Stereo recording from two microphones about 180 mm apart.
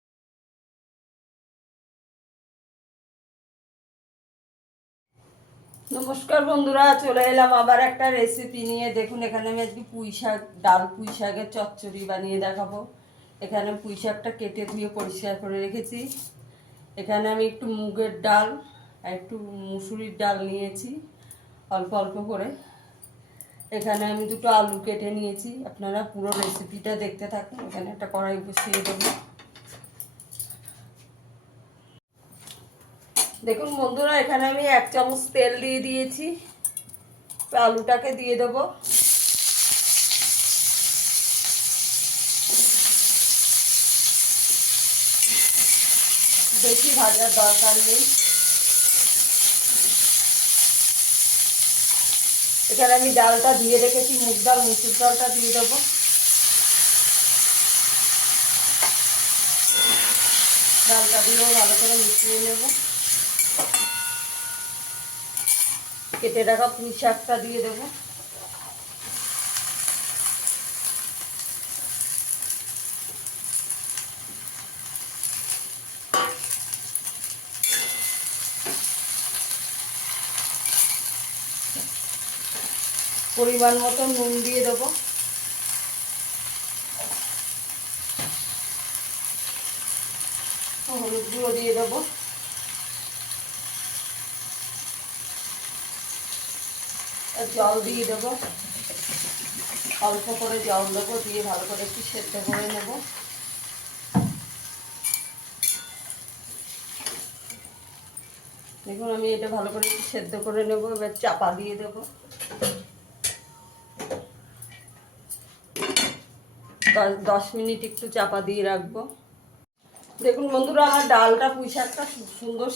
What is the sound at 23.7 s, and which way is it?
Speech, 20° right (ahead or behind).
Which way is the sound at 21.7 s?
20° right (ahead or behind).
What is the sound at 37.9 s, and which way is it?
A woman's voice, 15° right (ahead or behind).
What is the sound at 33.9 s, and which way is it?
A woman's voice, 20° right (ahead or behind).